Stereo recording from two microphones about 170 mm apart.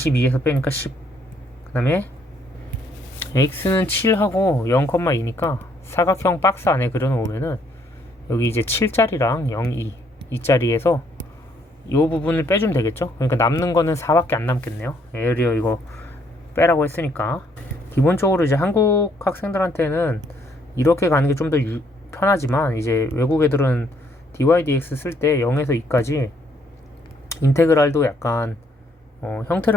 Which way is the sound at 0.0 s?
10° left (ahead or behind).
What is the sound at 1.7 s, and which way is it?
Speech, 10° left (ahead or behind).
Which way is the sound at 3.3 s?
15° left (ahead or behind).